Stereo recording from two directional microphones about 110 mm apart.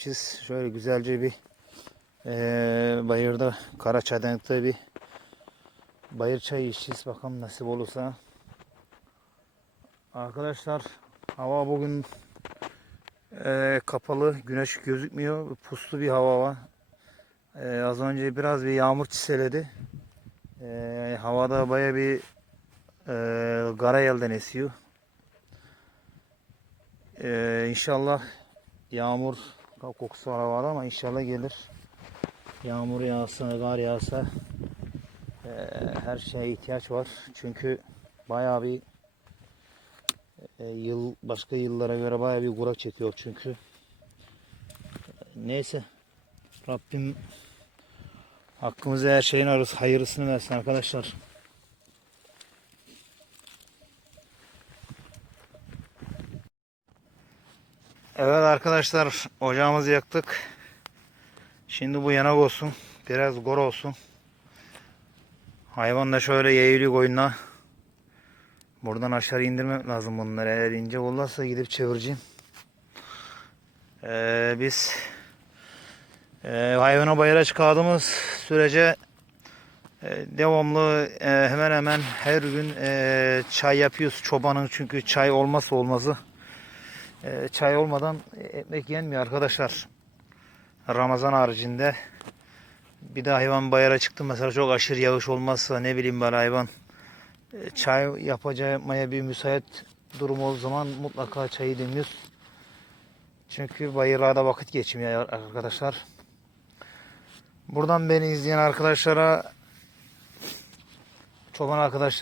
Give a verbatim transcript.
Şöyle güzelce bir e, bayırda Karaçay'da bir bayır çayı içeceğiz. Bakalım nasip olursa. Arkadaşlar hava bugün e, kapalı. Güneş gözükmüyor. Puslu bir hava var. E, az önce biraz bir yağmur çiseledi. E, havada baya bir e, garayelden esiyor. E, inşallah yağmur kokusu var ama inşallah gelir. Yağmur yağsa, kar yağsa e, her şeye ihtiyaç var. Çünkü bayağı bir e, yıl başka yıllara göre bayağı bir kurak çekiyor çünkü. E, neyse Rabbim hakkımıza her şeyin arası hayırlısını versin arkadaşlar. Evet arkadaşlar, ocağımızı yaktık. Şimdi bu yanak olsun. Biraz gor olsun. Hayvan da şöyle yayılıyor koyunla. Buradan aşağı indirmek lazım bunları. Eğer ince olursa gidip çevireceğim. Ee, biz e, hayvana bayıra çıkardığımız sürece e, devamlı e, hemen hemen her gün e, çay yapıyoruz çobanın. Çünkü çay olmazsa olmazı. E, çay olmadan ekmek yenmiyor arkadaşlar. Ramazan haricinde bir de hayvan bayıra çıktı mesela, çok aşırı yağış olmazsa, ne bileyim böyle hayvan e, çay yapacağı yapmaya bir müsait durum olduğu zaman mutlaka çayı demiyoruz. Çünkü bayırlarda vakit geçmiyor arkadaşlar. Buradan beni izleyen arkadaşlara, çoban arkadaşlar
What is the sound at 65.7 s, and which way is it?
A man's voice, 15° left (ahead or behind).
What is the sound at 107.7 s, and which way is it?
Speech, 35° left (ahead or behind).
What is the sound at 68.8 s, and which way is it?
Speech, 25° left (ahead or behind).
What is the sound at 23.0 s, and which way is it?
Speech, 15° right (ahead or behind).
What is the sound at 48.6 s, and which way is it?
Speech, 50° right (ahead or behind).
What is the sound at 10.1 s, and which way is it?
Speech, 30° right (ahead or behind).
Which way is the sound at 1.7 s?
45° right (ahead or behind).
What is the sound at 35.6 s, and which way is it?
Speech, 40° right (ahead or behind).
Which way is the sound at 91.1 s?
20° left (ahead or behind).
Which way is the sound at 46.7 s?
90° right.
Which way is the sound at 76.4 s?
5° right (ahead or behind).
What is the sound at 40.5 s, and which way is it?
Speech, 45° right (ahead or behind).